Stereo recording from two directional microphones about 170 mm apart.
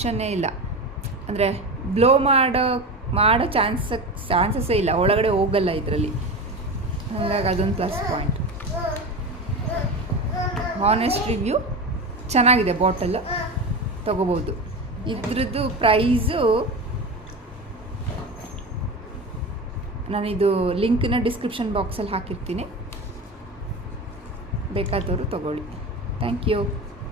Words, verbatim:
ಆಪ್ಷನ್ನೇ ಇಲ್ಲ, ಅಂದರೆ ಬ್ಲೋ ಮಾಡೋ ಮಾಡೋ ಚಾನ್ಸ್ ಚಾನ್ಸಸ್ಸೇ ಇಲ್ಲ, ಒಳಗಡೆ ಹೋಗಲ್ಲ ಇದರಲ್ಲಿ. ಹಾಗಾಗಿ ಅದೊಂದು ಪ್ಲಸ್ ಪಾಯಿಂಟ್. ಹಾನೆಸ್ಟ್ ರಿವ್ಯೂ ಚೆನ್ನಾಗಿದೆ, ಬಾಟಲ್ ತೊಗೋಬೋದು. ಇದ್ರದ್ದು ಪ್ರೈಸು ನಾನಿದು ಲಿಂಕ್ನ ಡಿಸ್ಕ್ರಿಪ್ಷನ್ ಬಾಕ್ಸಲ್ಲಿ ಹಾಕಿರ್ತೀನಿ, ಬೇಕಾದವರು ತೊಗೊಳ್ಳಿ. Thank you.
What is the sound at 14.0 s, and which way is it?
A woman's voice, 35° right (ahead or behind).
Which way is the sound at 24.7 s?
35° right (ahead or behind).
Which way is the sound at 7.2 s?
35° right (ahead or behind).